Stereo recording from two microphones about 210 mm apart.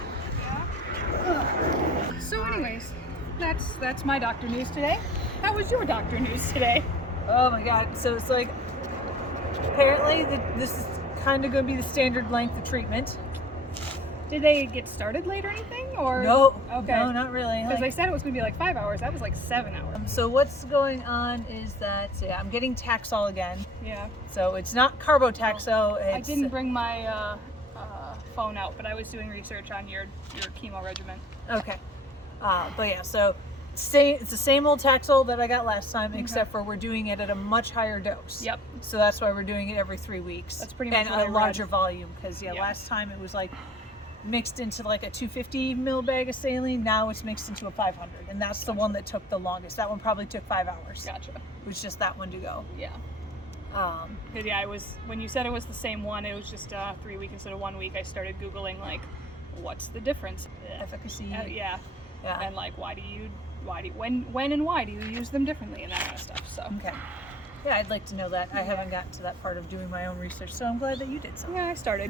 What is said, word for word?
So anyways, that's that's my doctor news today. How was your doctor news today? Oh my god, so it's like, apparently the, this is kind of going to be the standard length of treatment. Did they get started late or anything? Or no, okay, no, not really. Because like, they said it was going to be like five hours. That was like seven hours. Um, so what's going on is that yeah, I'm getting Taxol again. Yeah. So it's not Carbotaxo. Oh, it's, I didn't bring my uh, uh, phone out, but I was doing research on your your chemo regimen. Okay. Uh, but yeah, so same, it's the same old Taxol that I got last time, okay. except for we're doing it at a much higher dose. Yep. So that's why we're doing it every three weeks. That's pretty much and what a I larger read. volume because yeah, yeah, last time it was like mixed into like a two hundred fifty mil bag of saline. Now it's mixed into a five hundred, and that's the one that took the longest. That one probably took five hours. Gotcha. It was just that one to go. Yeah. Um. But yeah, I was when you said it was the same one. It was just uh, three week instead of one week. I started googling like, what's the difference? Efficacy. Uh, yeah. Yeah. And like, why do you, why do you, when, when, and why do you use them differently and that kind of stuff? So. Okay. Yeah, I'd like to know that. I yeah. haven't gotten to that part of doing my own research, so I'm glad that you did something. Yeah, I started.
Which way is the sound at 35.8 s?
25° left (ahead or behind).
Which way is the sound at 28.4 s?
5° right (ahead or behind).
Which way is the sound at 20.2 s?
15° left (ahead or behind).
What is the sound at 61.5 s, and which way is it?
Speech, 10° right (ahead or behind).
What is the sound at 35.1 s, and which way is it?
Speech, 15° left (ahead or behind).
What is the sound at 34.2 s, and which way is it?
A woman's voice, 25° left (ahead or behind).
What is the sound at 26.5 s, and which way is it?
Speech, 5° right (ahead or behind).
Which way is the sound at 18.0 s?
10° right (ahead or behind).